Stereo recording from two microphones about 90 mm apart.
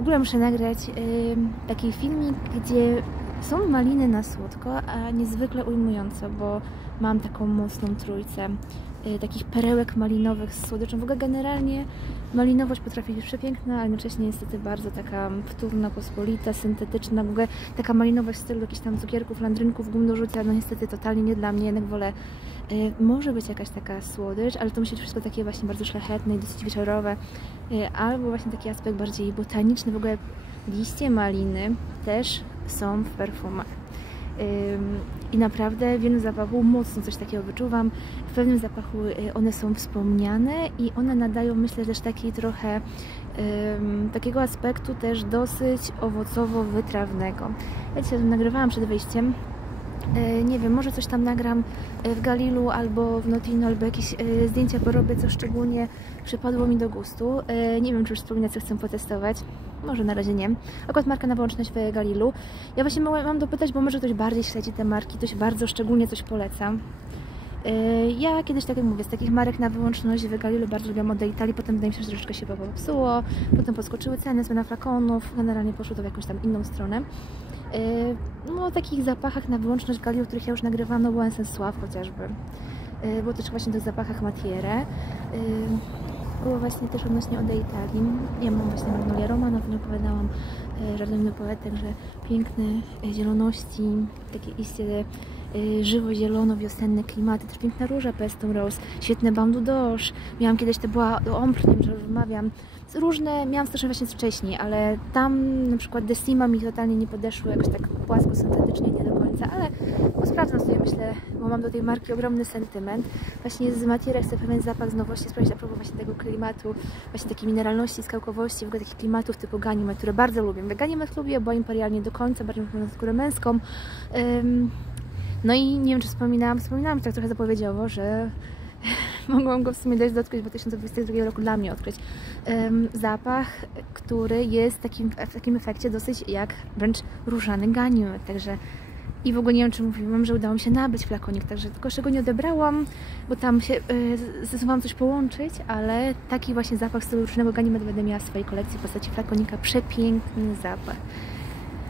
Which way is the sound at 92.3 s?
80° left.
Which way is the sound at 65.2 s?
55° left (ahead or behind).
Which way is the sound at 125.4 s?
45° left (ahead or behind).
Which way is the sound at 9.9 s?
45° left (ahead or behind).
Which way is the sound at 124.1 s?
55° left (ahead or behind).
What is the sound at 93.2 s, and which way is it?
Speech, 45° left (ahead or behind).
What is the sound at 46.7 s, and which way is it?
Speech, 35° left (ahead or behind).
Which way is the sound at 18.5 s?
55° left (ahead or behind).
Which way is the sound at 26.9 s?
35° left (ahead or behind).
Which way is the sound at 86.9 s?
45° left (ahead or behind).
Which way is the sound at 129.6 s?
50° left (ahead or behind).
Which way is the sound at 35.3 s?
45° left (ahead or behind).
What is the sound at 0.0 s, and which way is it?
Speech, 60° left (ahead or behind).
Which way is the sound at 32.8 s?
35° left (ahead or behind).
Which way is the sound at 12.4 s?
50° left (ahead or behind).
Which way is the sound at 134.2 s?
45° left (ahead or behind).